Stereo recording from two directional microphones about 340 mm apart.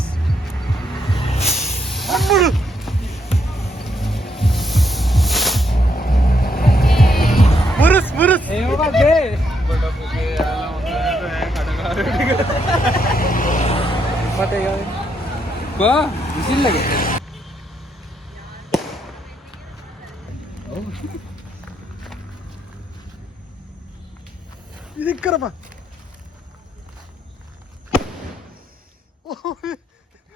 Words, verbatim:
Burus, burus. Ayo pakai. Bada pakai alam itu ya kadang-kadang. Pakai ya. Wah, di sini lagi. Oh. Ini kenapa? Oh.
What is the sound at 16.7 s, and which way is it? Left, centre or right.
Speech, left.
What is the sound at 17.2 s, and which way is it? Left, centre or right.
Fireworks, centre.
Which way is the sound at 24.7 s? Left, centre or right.
Centre.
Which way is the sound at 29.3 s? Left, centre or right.
Centre.